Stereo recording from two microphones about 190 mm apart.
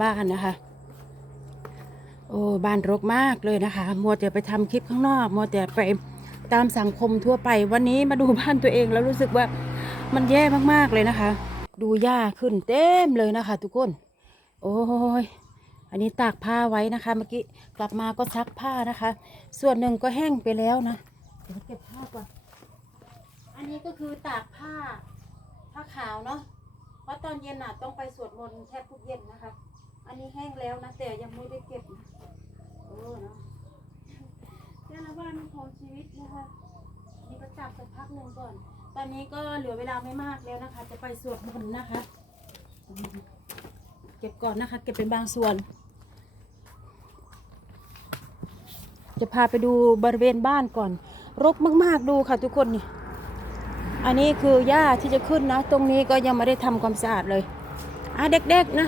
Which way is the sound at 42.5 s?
35° left (ahead or behind).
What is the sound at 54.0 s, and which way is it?
Speech, centre (ahead or behind).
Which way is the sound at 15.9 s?
5° left (ahead or behind).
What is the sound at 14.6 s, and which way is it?
Mantra, 10° right (ahead or behind).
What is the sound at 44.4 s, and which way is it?
Speech, 60° left (ahead or behind).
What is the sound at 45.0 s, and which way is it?
A woman's voice, 45° left (ahead or behind).